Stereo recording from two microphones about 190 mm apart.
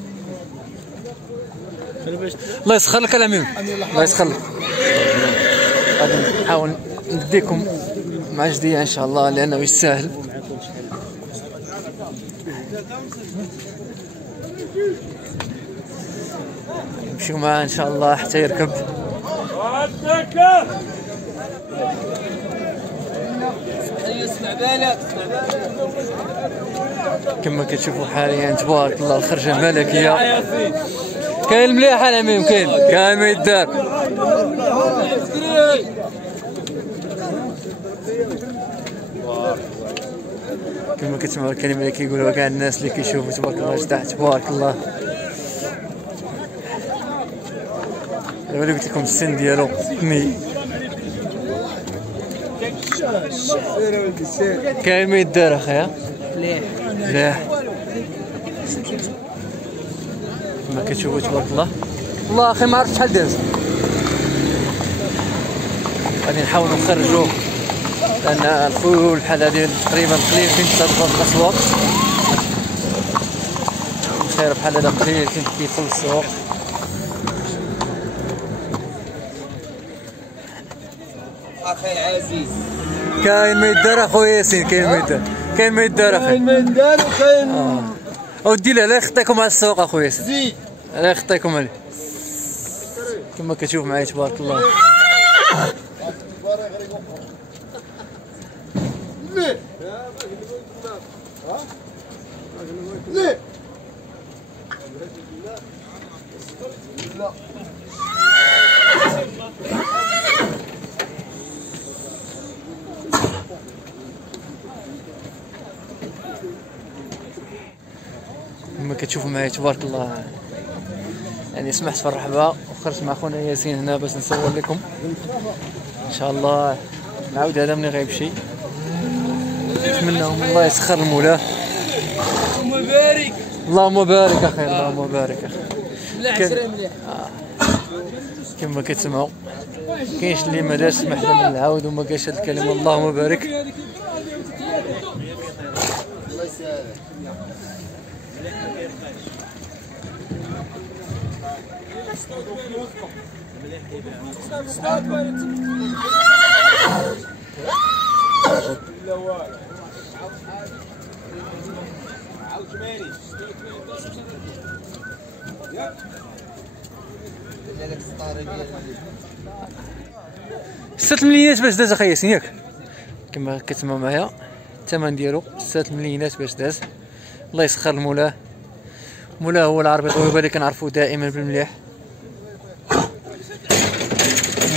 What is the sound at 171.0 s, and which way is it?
A man's voice, 5° right (ahead or behind).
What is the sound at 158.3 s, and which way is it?
Neigh, centre (ahead or behind).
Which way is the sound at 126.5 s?
15° right (ahead or behind).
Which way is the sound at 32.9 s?
10° right (ahead or behind).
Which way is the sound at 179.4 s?
10° right (ahead or behind).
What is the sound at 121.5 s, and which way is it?
Speech, 5° right (ahead or behind).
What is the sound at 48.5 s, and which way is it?
Speech, 15° right (ahead or behind).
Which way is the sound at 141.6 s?
10° left (ahead or behind).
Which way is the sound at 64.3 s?
70° right (ahead or behind).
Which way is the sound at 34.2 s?
20° left (ahead or behind).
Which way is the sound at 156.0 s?
5° left (ahead or behind).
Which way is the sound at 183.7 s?
55° right (ahead or behind).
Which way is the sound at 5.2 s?
25° left (ahead or behind).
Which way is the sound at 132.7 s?
45° right (ahead or behind).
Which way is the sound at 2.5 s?
30° right (ahead or behind).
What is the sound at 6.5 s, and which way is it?
A man's voice, 10° right (ahead or behind).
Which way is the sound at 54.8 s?
Centre (ahead or behind).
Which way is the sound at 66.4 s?
10° right (ahead or behind).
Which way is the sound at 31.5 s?
5° left (ahead or behind).